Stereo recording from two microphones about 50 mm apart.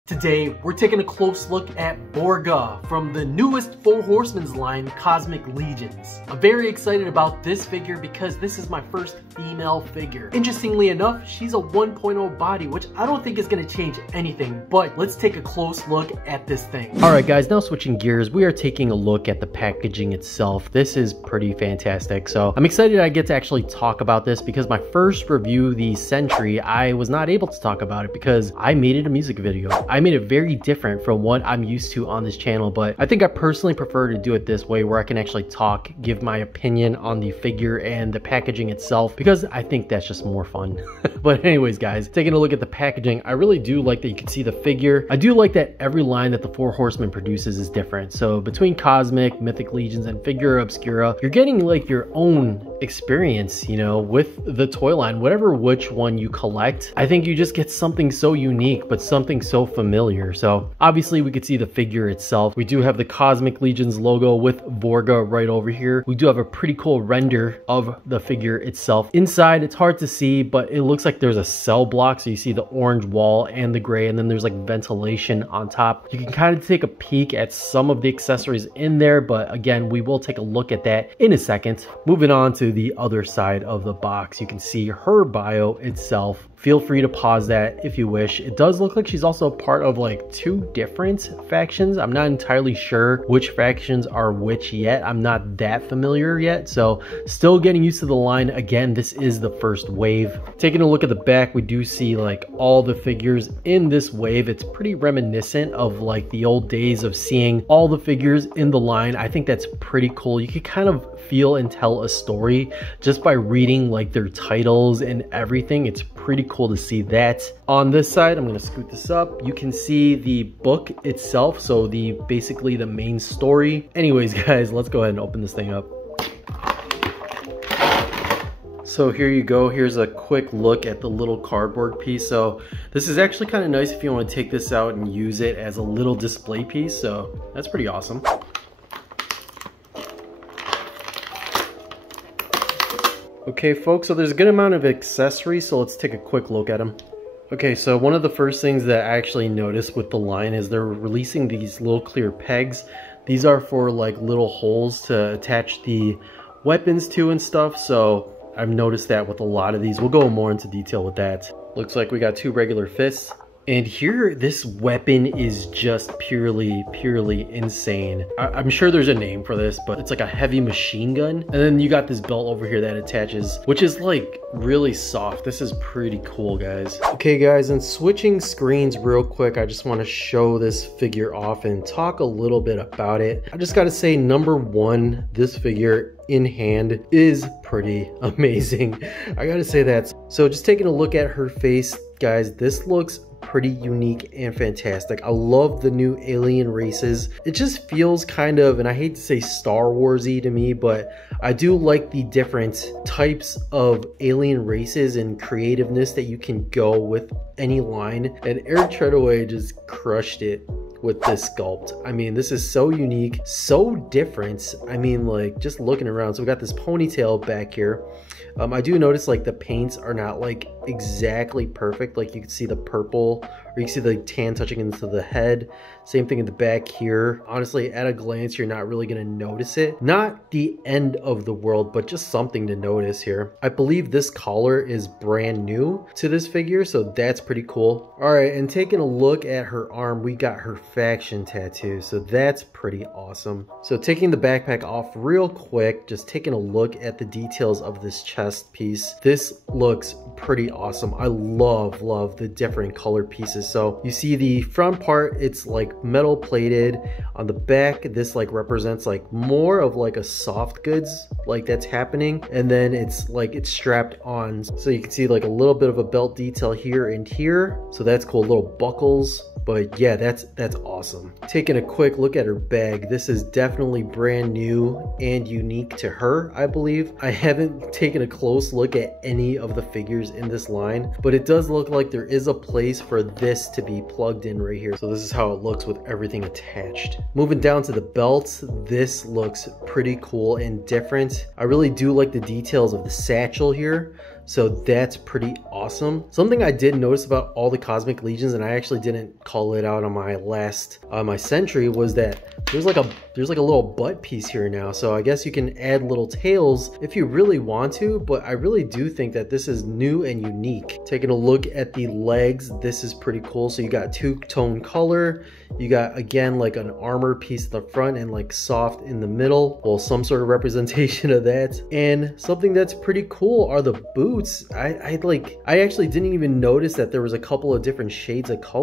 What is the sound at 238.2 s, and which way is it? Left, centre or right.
Speech, right.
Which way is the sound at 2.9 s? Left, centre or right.
Right.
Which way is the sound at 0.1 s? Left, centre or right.
Right.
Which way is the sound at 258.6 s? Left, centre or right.
Right.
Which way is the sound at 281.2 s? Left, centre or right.
Right.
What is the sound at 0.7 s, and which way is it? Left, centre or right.
Speech, right.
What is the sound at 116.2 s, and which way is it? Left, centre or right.
Speech, right.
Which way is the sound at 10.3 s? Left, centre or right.
Right.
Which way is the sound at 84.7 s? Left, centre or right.
Right.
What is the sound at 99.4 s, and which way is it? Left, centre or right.
Speech, right.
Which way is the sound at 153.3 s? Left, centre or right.
Right.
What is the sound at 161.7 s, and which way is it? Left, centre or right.
Speech, right.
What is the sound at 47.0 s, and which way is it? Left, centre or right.
Speech, right.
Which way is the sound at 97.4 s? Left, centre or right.
Right.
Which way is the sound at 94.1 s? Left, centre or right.
Right.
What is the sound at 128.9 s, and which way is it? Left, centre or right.
Speech, right.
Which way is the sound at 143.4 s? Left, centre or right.
Right.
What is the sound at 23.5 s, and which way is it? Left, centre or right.
Speech, right.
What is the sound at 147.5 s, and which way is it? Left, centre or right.
Speech, right.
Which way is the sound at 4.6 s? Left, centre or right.
Right.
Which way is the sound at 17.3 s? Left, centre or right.
Right.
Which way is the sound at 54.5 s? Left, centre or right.
Right.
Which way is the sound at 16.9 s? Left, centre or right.
Centre.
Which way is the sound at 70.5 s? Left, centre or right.
Right.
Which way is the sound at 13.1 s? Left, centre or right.
Right.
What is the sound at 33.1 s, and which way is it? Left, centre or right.
Speech, centre.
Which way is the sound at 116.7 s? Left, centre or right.
Right.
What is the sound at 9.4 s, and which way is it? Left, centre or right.
Speech, right.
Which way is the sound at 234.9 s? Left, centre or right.
Centre.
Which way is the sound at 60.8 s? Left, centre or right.
Right.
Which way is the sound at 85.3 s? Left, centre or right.
Right.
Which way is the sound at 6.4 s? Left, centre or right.
Right.